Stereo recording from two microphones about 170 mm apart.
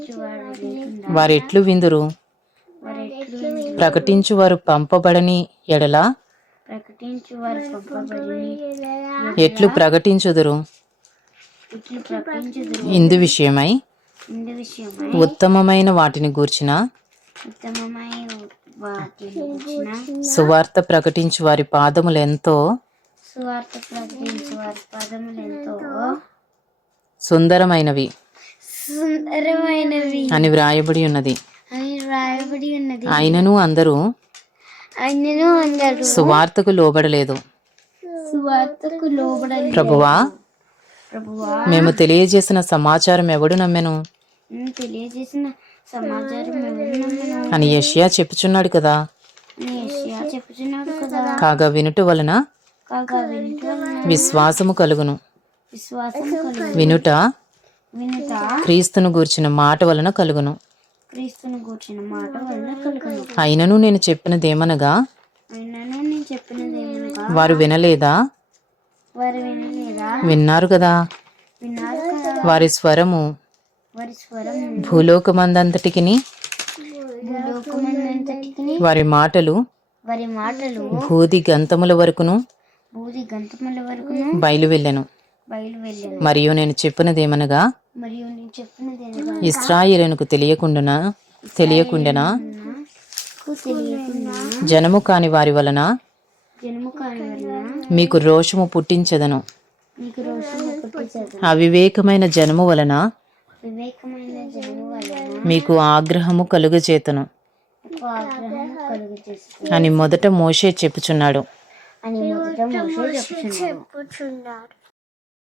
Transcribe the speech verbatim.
వారెట్లు విందురు? ప్రకటించు వారు పంపబడని ఎడల ఎట్లు ప్రకటించుదురు? ఇందు విషయమై ఉత్తమమైన వాటిని గూర్చిన సువార్త ప్రకటించు వారి పాదములు ఎంతో సుందరమైనవి అని వ్రాయబడి ఉన్నది. అయినను అందరూ సువార్తకు లోబడలేదు. ప్రభువా, మేము తెలియజేసిన సమాచారం ఎవడు నమ్మెను అని యెషయా చెప్పుచున్నాడు కదా. కాగా వినుట వలన విశ్వాసము కలుగును, వినుట క్రీస్తును గూర్చిన మాట వలన కలుగును. అయినను నేను చెప్పినదేమనగా వారు వినలేదా? విన్నారు కదా. వారి స్వరము భూలోకమందంతటికిని, వారి మాటలు భూది గంతముల వరకును బయలు వెళ్ళెను. మరియు నేను చెప్పినదేమనగా ఇశ్రాయేలునకు తెలియకుండా తెలియకుండానా జనము కాని వారి వలన మీకు రోషము పుట్టించదను. అవివేకమైన జనము వలన మీకు ఆగ్రహము కలుగజేతను అని మొదట మోషే చెప్పుచున్నాడు.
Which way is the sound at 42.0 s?
35° left (ahead or behind).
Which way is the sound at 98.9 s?
40° left (ahead or behind).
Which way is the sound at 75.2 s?
25° left (ahead or behind).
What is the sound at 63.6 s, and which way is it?
Speech, 20° left (ahead or behind).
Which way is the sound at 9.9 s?
35° left (ahead or behind).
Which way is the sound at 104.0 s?
20° left (ahead or behind).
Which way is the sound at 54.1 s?
35° left (ahead or behind).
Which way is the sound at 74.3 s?
5° right (ahead or behind).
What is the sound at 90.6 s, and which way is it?
Speech, 20° left (ahead or behind).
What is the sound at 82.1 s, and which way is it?
Speech, 25° left (ahead or behind).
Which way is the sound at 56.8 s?
10° left (ahead or behind).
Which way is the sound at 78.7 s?
15° left (ahead or behind).